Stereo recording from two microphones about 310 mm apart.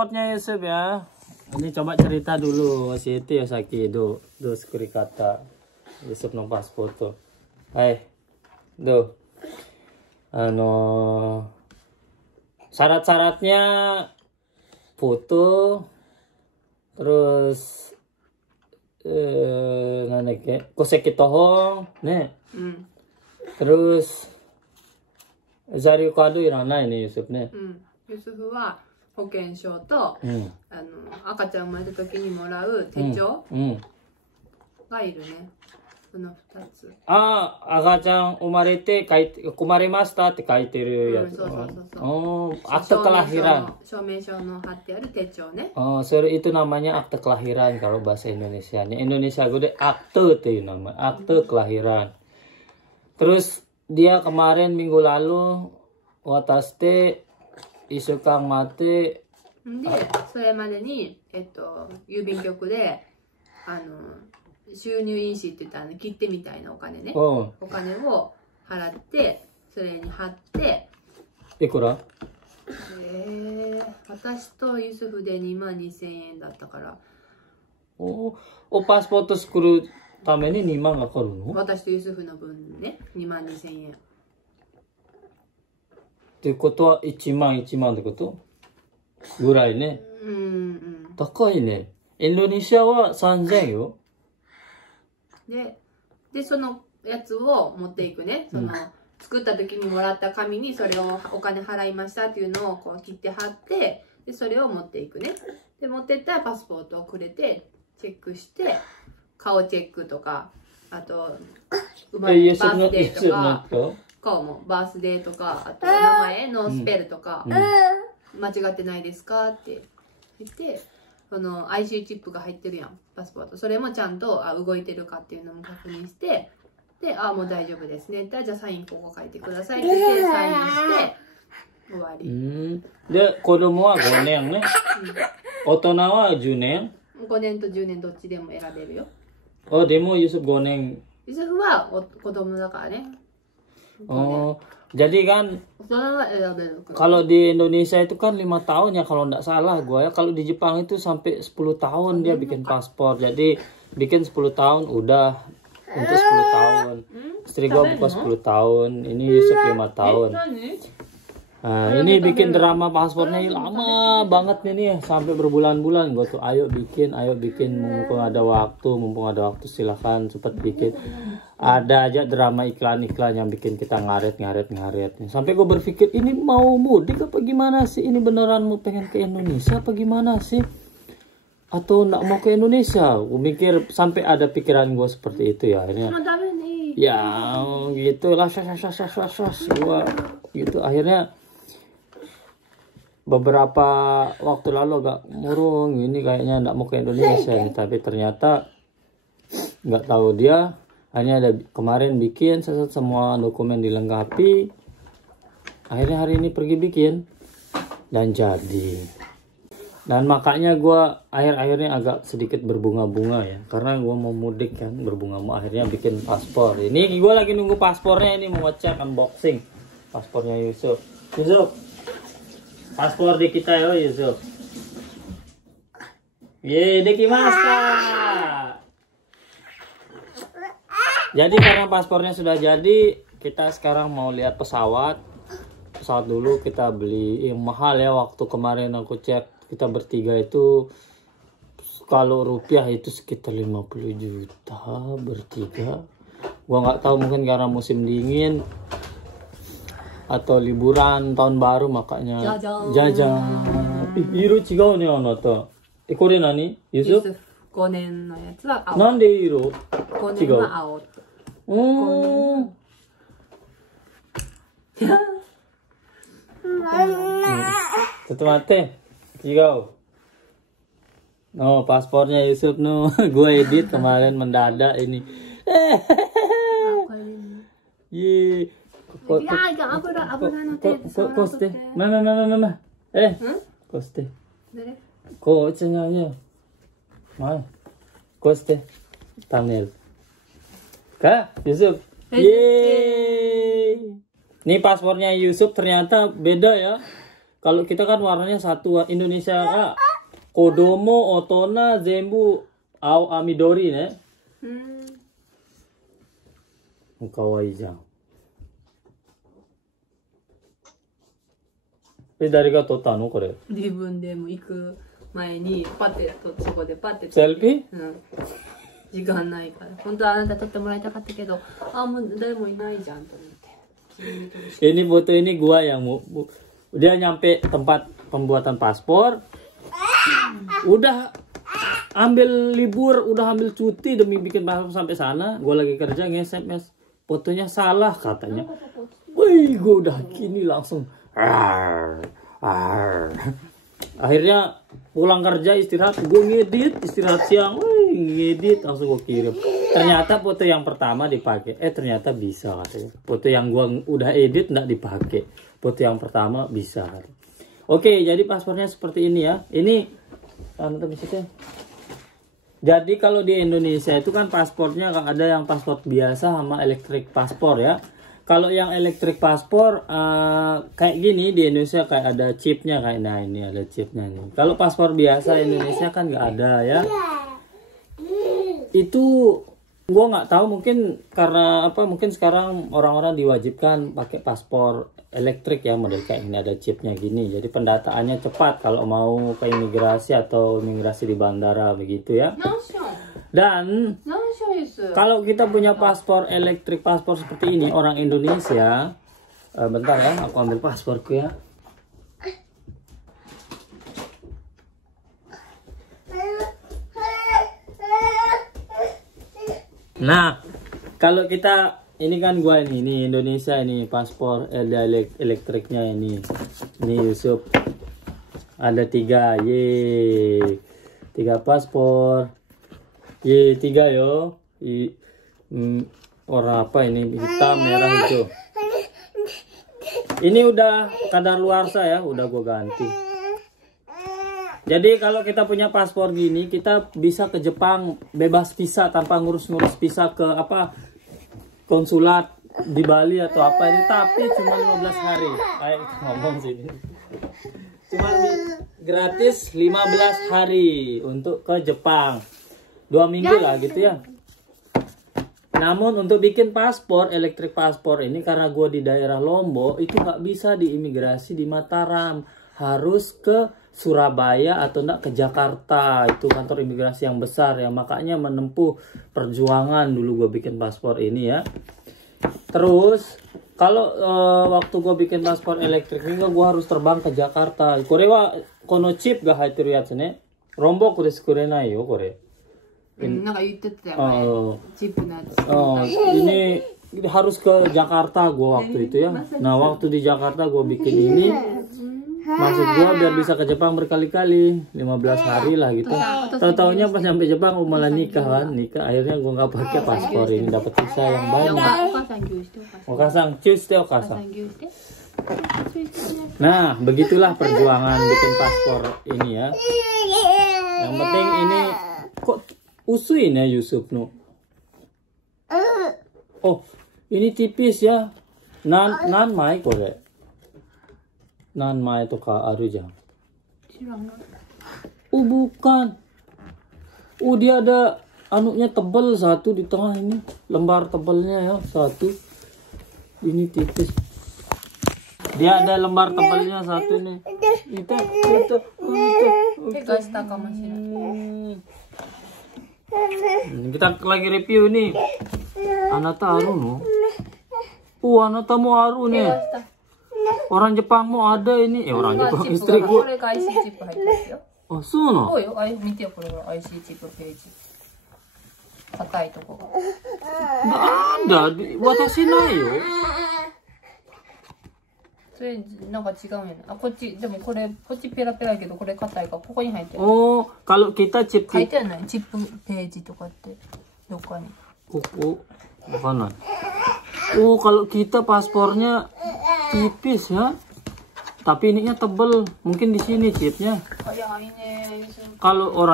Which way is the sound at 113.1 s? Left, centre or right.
Right.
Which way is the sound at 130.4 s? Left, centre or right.
Left.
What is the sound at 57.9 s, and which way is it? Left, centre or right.
Speech, centre.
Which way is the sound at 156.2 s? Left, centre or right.
Centre.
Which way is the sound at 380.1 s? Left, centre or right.
Centre.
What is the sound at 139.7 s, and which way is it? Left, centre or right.
Speech, centre.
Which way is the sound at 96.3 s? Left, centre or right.
Centre.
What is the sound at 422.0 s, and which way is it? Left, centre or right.
Writing, centre.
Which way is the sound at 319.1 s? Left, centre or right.
Centre.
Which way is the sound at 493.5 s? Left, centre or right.
Centre.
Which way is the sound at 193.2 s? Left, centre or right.
Centre.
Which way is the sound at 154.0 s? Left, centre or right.
Centre.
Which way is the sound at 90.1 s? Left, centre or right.
Centre.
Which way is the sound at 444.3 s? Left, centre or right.
Right.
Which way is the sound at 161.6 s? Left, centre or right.
Centre.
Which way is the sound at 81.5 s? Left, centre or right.
Centre.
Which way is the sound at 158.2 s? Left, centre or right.
Centre.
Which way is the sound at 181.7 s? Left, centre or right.
Centre.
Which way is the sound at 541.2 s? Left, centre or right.
Right.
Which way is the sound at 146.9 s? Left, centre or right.
Centre.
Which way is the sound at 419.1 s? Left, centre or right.
Centre.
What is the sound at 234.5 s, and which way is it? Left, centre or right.
Speech, centre.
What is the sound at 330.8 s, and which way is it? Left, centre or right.
Speech, centre.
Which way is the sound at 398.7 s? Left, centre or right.
Centre.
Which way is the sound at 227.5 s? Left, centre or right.
Centre.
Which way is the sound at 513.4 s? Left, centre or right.
Right.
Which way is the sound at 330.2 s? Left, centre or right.
Centre.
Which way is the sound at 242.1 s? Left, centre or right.
Centre.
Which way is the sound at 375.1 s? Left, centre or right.
Centre.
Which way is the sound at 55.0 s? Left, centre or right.
Centre.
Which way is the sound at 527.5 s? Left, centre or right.
Centre.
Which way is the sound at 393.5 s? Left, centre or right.
Centre.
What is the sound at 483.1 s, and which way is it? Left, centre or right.
A woman's voice, centre.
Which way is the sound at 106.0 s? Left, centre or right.
Centre.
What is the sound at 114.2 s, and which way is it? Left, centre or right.
Speech, centre.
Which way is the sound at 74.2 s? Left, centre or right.
Centre.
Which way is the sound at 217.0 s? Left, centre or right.
Centre.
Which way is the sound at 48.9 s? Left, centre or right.
Centre.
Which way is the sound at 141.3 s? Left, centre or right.
Centre.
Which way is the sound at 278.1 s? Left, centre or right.
Centre.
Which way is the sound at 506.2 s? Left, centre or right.
Centre.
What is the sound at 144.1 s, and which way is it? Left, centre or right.
Speech, right.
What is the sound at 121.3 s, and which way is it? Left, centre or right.
Speech, centre.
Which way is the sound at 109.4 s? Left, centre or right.
Centre.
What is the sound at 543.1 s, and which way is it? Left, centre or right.
A child's voice, right.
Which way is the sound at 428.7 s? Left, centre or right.
Centre.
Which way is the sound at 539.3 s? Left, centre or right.
Right.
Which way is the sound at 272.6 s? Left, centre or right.
Centre.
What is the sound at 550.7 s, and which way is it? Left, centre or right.
A child's voice, centre.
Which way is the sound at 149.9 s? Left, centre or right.
Centre.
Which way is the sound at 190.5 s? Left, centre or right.
Centre.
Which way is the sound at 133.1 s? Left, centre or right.
Centre.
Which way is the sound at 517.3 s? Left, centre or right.
Centre.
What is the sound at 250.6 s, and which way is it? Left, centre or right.
Speech, centre.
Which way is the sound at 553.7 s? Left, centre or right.
Right.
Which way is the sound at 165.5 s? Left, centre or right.
Centre.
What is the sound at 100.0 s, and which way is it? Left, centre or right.
Speech, centre.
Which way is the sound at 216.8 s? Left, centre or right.
Right.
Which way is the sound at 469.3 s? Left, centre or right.
Centre.